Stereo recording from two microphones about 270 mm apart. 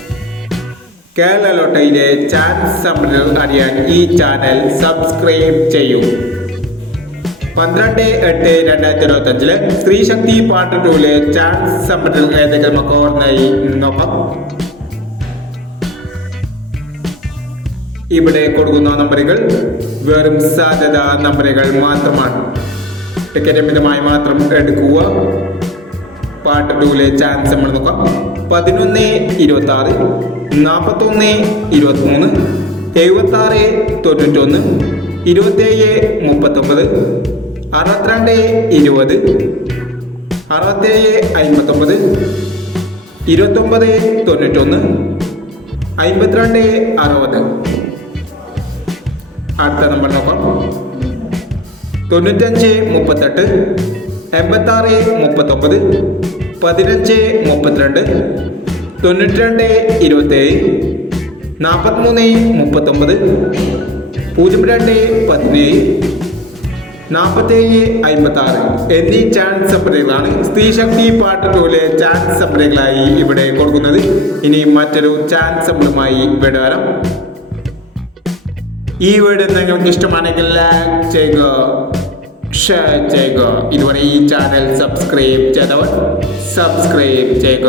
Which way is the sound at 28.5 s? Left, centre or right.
Right.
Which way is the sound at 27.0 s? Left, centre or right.
Right.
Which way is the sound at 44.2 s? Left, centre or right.
Right.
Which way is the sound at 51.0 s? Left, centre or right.
Centre.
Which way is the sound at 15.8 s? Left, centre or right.
Centre.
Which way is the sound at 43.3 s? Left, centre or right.
Right.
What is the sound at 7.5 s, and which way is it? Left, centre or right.
Music, right.